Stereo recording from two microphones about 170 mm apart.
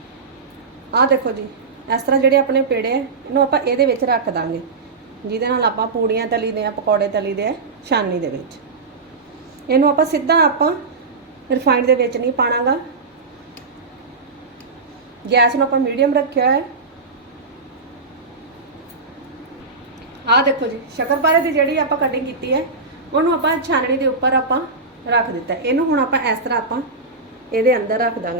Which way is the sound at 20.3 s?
85° right.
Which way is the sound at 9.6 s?
65° right (ahead or behind).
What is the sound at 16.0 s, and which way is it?
A woman's voice, 75° right (ahead or behind).